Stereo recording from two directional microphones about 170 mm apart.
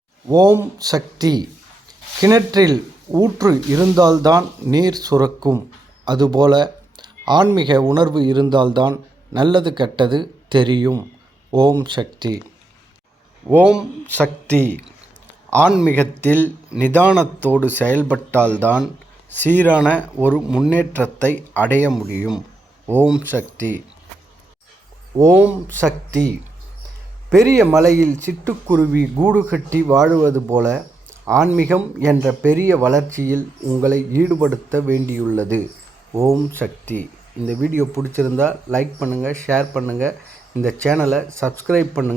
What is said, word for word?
ஓம் சக்தி. கிணற்றில் ஊற்று இருந்தால்தான் நீர் சுரக்கும். அதுபோல ஆன்மீக உணர்வு இருந்தால்தான் நல்லது கெட்டது தெரியும். ஓம் சக்தி. ஓம் சக்தி. ஆன்மீகத்தில் நிதானத்தோடு செயல்பட்டால்தான் சீரான ஒரு முன்னேற்றத்தை அடைய முடியும். ஓம் சக்தி. ஓம் சக்தி. பெரிய மலையில் சிட்டுக்குருவி கூடு கட்டி வாழுவது போல ஆன்மீகம் என்ற பெரிய வளர்ச்சியில் உங்களை ஈடுபடுத்த வேண்டியுள்ளது. ஓம் சக்தி. இந்த வீடியோ பிடிச்சிருந்தால் லைக் பண்ணுங்கள், ஷேர் பண்ணுங்கள், இந்த சேனலை சப்ஸ்கிரைப் பண்ணுங்கள்.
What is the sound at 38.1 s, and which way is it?
Speech, 10° left (ahead or behind).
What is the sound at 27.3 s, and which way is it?
Speech, 20° right (ahead or behind).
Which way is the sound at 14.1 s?
10° left (ahead or behind).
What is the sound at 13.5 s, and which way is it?
A man's voice, 5° right (ahead or behind).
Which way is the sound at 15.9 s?
10° left (ahead or behind).